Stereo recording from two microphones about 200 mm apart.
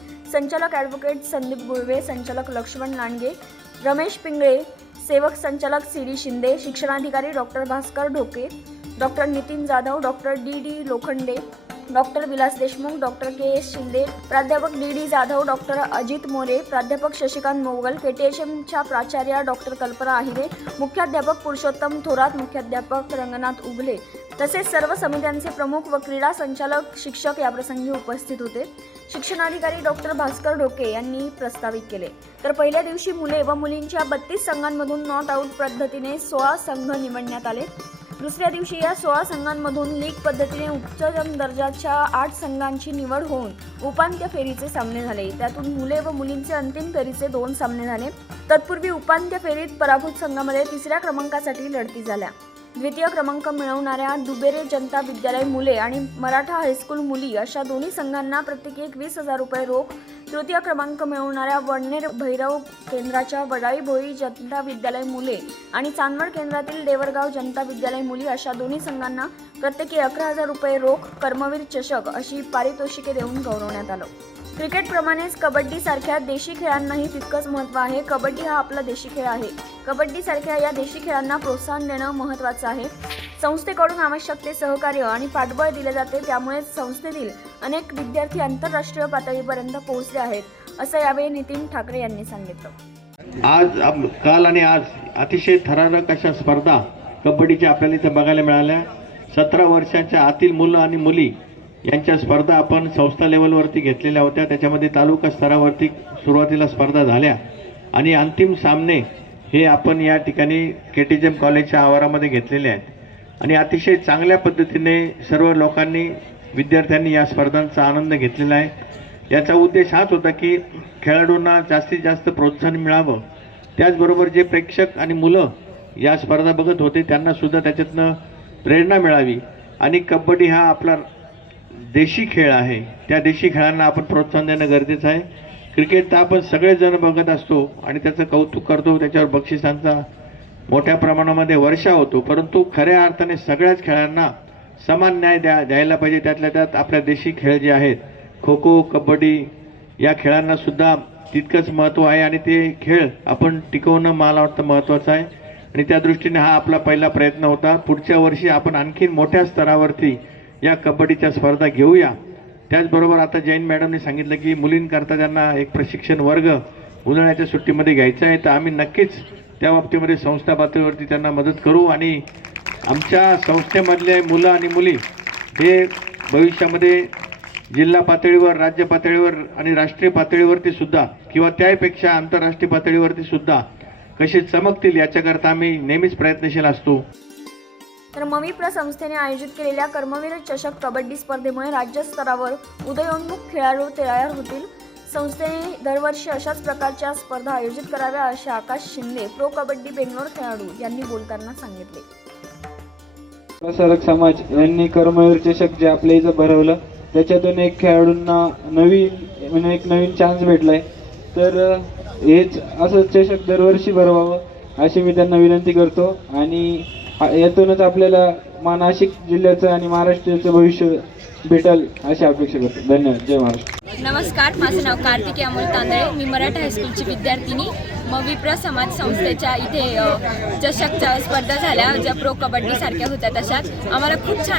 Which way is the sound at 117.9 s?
55° left (ahead or behind).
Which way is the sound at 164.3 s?
45° left (ahead or behind).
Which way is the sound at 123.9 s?
40° left (ahead or behind).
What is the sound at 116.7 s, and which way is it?
A man's voice, 55° left (ahead or behind).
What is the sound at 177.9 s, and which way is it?
A man's voice, 45° left (ahead or behind).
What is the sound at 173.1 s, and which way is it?
A man's voice, 40° left (ahead or behind).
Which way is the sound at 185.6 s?
45° left (ahead or behind).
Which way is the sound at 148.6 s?
35° left (ahead or behind).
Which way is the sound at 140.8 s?
40° left (ahead or behind).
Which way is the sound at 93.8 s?
40° left (ahead or behind).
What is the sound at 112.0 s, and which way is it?
A man's voice, 60° left (ahead or behind).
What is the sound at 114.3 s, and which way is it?
A man's voice, 55° left (ahead or behind).